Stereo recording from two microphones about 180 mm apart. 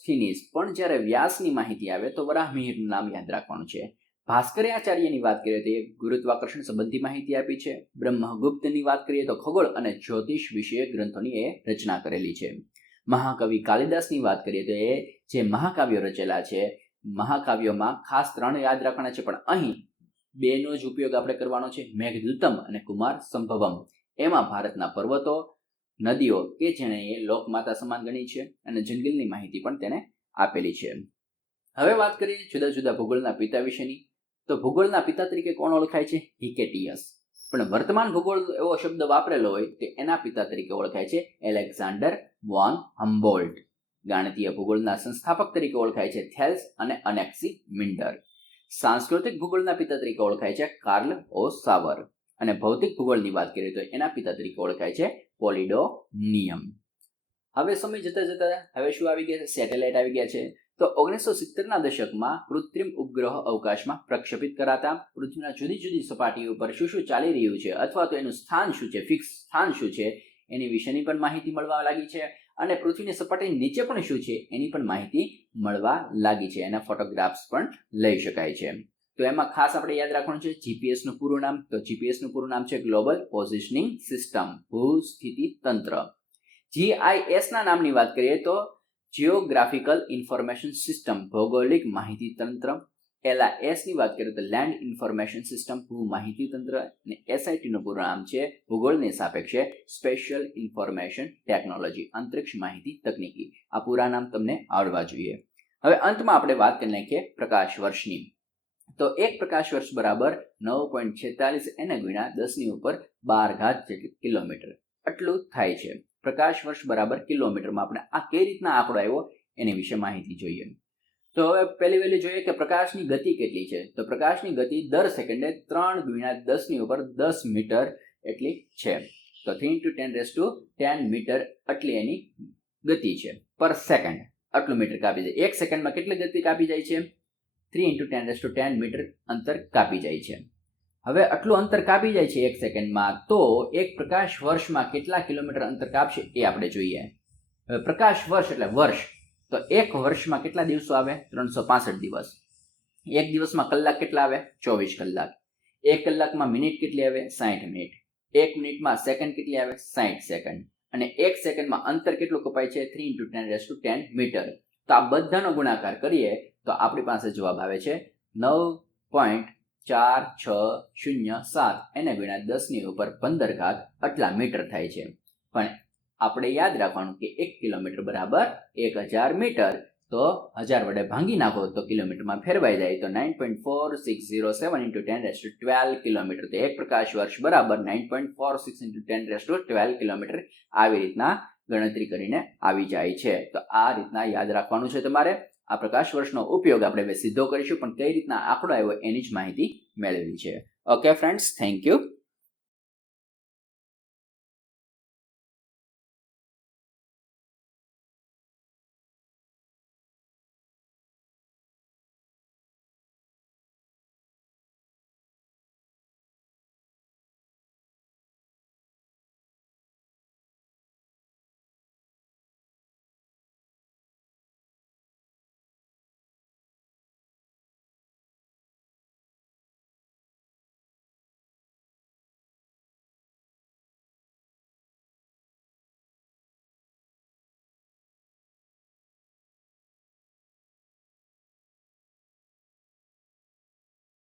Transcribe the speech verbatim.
Finish. પણ જ્યારે વ્યાસની માહિતી આવે તો વરાહમિહિરનું નામ યાદ રાખવાનું છે. ભાસ્કરાચાર્યની વાત કરીએ તો એ ગુરુત્વાકર્ષણ સંબંધી માહિતી આપી છે. બ્રહ્મગુપ્તની વાત કરીએ તો ખગોળ અને જ્યોતિષ વિષયક ગ્રંથોની એ રચના કરેલી છે. મહાકવિ કાલિદાસની વાત કરીએ તો એ જે મહાકાવ્યો રચેલા છે, મહાકાવ્યોમાં ખાસ ત્રણ યાદ રાખવાના છે, પણ અહીં બેનો જ ઉપયોગ આપણે કરવાનો છે, મેઘદૂતમ અને કુમાર સંભવમ. એમાં ભારતના પર્વતો, નદીઓ કે જેને એ લોકમાતા સમાન ગણી છે અને જંગલની માહિતી પણ તેને આપેલી છે. હવે વાત કરીએ જુદા જુદા ભૂગોળના પિતા વિશેની. તો ભૂગોળના પિતા તરીકે કોણ ઓળખાય છે? હિકેટિયસ. પણ વર્તમાન ભૂગોળ એવો શબ્દ વાપરેલો હોય તો એના પિતા તરીકે ઓળખાય છે એલેક્ઝાન્ડર વોન હમ્બોલ્ટ. ગાણિતીય ભૂગોળના સંસ્થાપક તરીકે ઓળખાય છે થેલ્સ અને અનેક્સીમીન્ડર. સાંસ્કૃતિક ભૂગોળના પિતા તરીકે ઓળખાય છે કાર્લ ઓ સાવર. અને ભૌતિક ભૂગોળની વાત કરીએ તો એના પિતા તરીકે ઓળખાય છે પોલિડોનિયમ. હવે સમય જતા જતા હવે શું આવી ગયા છે? સેટેલાઇટ આવી ગયા છે. તો ઓગણીસો સિત્તેરના દશકમાં કૃત્રિમ ઉપગ્રહ અવકાશમાં પ્રક્ષેપિત કરાતા પૃથ્વીના જુદી જુદી સપાટીઓ પર શું શું ચાલી રહ્યું છે અથવા તો એનું સ્થાન શું છે, ફિક્સ સ્થાન શું છે, એની વિશેની પણ માહિતી મળવા લાગી છે. અને પૃથ્વીની સપાટી નીચે પણ શું છે એની પણ માહિતી મળવા લાગી છે. એના ફોટોગ્રાફ્સ પણ લઈ શકાય છે. તો એમાં ખાસ આપણે યાદ રાખવાનું છે જીપીએસ નું પૂરું નામ. તો જીપીએસ નું પૂરું નામ છે ગ્લોબલ પોઝિશનિંગ સિસ્ટમ, ભૂ સ્થિતિ તંત્ર. જીઆઈએસ ના નામની વાત કરીએ તો જીઓગ્રાફિકલ ઇન્ફોર્મેશન સિસ્ટમ, ભૌગોલિક માહિતી તંત્ર. એલઆઈએસ ની વાત કરીએ તો લેન્ડ ઇન્ફોર્મેશન સિસ્ટમ, ભૂ માહિતી તંત્ર. અને એસઆઈટી નું પૂરું નામ છે ભૂગોળની સાપેક્ષે સ્પેશિયલ ઇન્ફોર્મેશન ટેકનોલોજી, અંતરિક્ષ માહિતી તકનીકી. આ પૂરા નામ તમને આવડવા જોઈએ. હવે અંતમાં આપણે વાત કરી નાખીએ પ્રકાશ વર્ષની. તો એક પ્રકાશ વર્ષ બરાબર નવ પોઈન્ટ છેતાલીસ એને ગુણ્યા દસ ની ઉપર બાર ઘાત જેટલી કિલોમીટર આટલું થાય છે. પ્રકાશ વર્ષ બરાબર કિલોમીટરમાં આપણે આ કઈ રીતના આંકડો આવ્યો એની વિશે માહિતી જોઈએ. તો હવે પહેલી વહેલી જોઈએ કે પ્રકાશની ગતિ કેટલી છે. તો પ્રકાશની ગતિ દર સેકન્ડે ત્રણ ગુણ્યા દસ ની ઉપર દસ મીટર એટલી છે. તો three into ten raise to ten metre આટલી એની ગતિ છે પર સેકન્ડ. આટલું મીટર કાપી જાય. એક સેકન્ડમાં કેટલી ગતિ કાપી જાય છે? Three into ten raise to ten metre અંતર કાપી જાય છે. હવે આટલું અંતર કાપી જાય છે એક સેકન્ડમાં, તો એક પ્રકાશ વર્ષમાં કેટલા કિલોમીટર અંતર કાપશે એ આપણે જોઈએ. હવે પ્રકાશ વર્ષ એટલે વર્ષ, તો એક વર્ષમાં કેટલા દિવસો આવે? ત્રણસો પાસઠ દિવસ. એક દિવસમાં કલાક કેટલા આવે? ચોવીસ કલાક. એક કલાકમાં મિનિટ કેટલી આવે? સાઠ મિનિટ. એક મિનિટમાં સેકન્ડ કેટલી આવે? સાઠ સેકન્ડ. અને એક સેકન્ડમાં અંતર કેટલું કપાય છે? Three into ten raise to ten metre. તો આ બધાનો ગુણાકાર કરીએ તો આપણી પાસે જવાબ આવે છે નવ પોઈન્ટ ચાર છ શૂન્ય સાત એને ગુણ્યા દસ ની ઉપર પંદર ઘાત આટલા મીટર થાય છે. પણ આપણે યાદ રાખવાનું કે એક કિલોમીટર બરાબર એક હજાર મીટર. તો હજાર વડે ભાંગી નાખો તો કિલોમીટરમાં ફેરવાઈ જાય. તો nine point four six zero seven into ten raise to twelve kilometre. તો એક પ્રકાશ વર્ષ બરાબર nine point four six into ten raise to twelve kilometre આવી રીતના ગણતરી કરીને આવી જાય છે. તો આ રીતના યાદ રાખવાનું છે તમારે. આ પ્રકાશ વર્ષનો ઉપયોગ આપણે હવે સીધો કરીશું, પણ કઈ રીતના આંકડો આવ્યો એની જ માહિતી મેળવી છે. Okay friends, thank you.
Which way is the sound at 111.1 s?
15° right (ahead or behind).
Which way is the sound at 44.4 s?
15° right (ahead or behind).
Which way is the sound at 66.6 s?
20° right (ahead or behind).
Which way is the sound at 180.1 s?
25° right (ahead or behind).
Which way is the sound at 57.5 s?
25° right (ahead or behind).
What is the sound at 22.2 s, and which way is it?
Speech, 20° right (ahead or behind).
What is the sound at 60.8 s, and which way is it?
Speech, 10° right (ahead or behind).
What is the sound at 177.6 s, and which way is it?
Speech, 15° right (ahead or behind).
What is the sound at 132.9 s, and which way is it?
Speech, 15° right (ahead or behind).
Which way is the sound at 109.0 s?
20° right (ahead or behind).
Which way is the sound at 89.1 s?
15° right (ahead or behind).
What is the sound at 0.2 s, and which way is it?
Speech, 15° right (ahead or behind).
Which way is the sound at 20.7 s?
20° right (ahead or behind).